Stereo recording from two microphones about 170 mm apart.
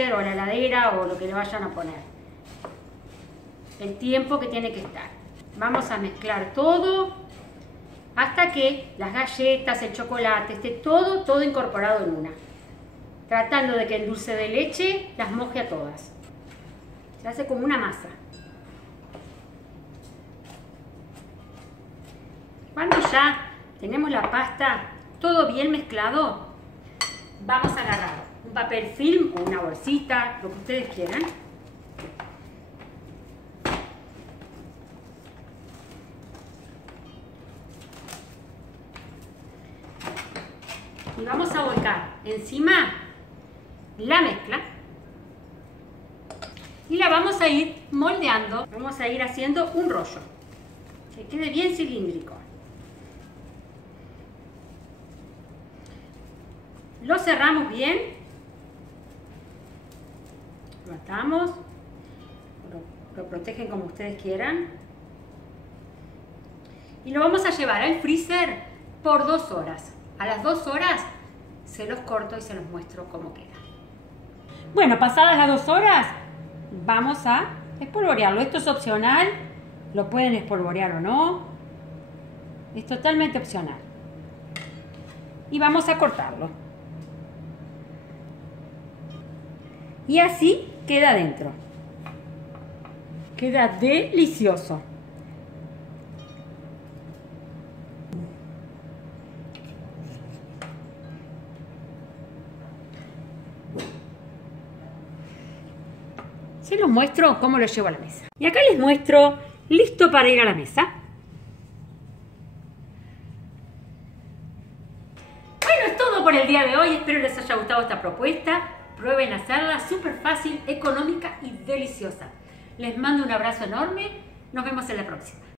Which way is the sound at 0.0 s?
5° left (ahead or behind).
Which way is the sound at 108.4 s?
5° left (ahead or behind).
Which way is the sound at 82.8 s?
40° left (ahead or behind).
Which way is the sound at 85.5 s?
40° left (ahead or behind).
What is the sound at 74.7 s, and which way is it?
A woman's voice, 40° left (ahead or behind).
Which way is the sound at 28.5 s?
Centre (ahead or behind).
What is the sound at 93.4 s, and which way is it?
A woman's voice, 80° left.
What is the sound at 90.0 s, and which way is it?
A woman's voice, 55° left (ahead or behind).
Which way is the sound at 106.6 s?
45° left (ahead or behind).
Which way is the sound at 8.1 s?
5° left (ahead or behind).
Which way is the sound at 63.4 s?
5° left (ahead or behind).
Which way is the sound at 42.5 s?
Centre (ahead or behind).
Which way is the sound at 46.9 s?
Centre (ahead or behind).